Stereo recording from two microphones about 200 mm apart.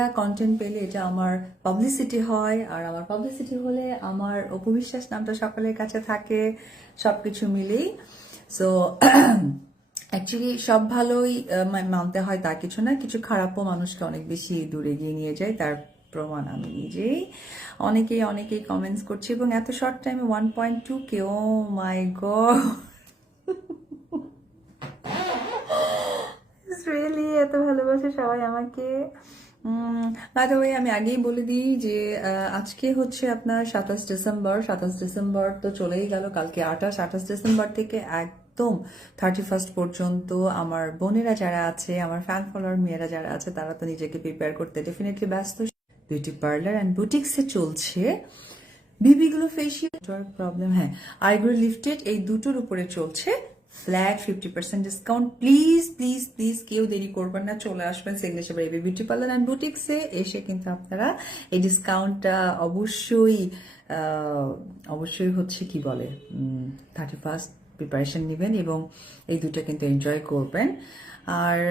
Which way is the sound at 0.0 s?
15° left (ahead or behind).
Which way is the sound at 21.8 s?
15° left (ahead or behind).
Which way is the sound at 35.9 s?
10° left (ahead or behind).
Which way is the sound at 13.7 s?
20° left (ahead or behind).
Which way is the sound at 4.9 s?
10° left (ahead or behind).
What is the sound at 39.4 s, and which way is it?
Speech, 20° left (ahead or behind).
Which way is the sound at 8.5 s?
5° left (ahead or behind).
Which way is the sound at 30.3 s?
Centre (ahead or behind).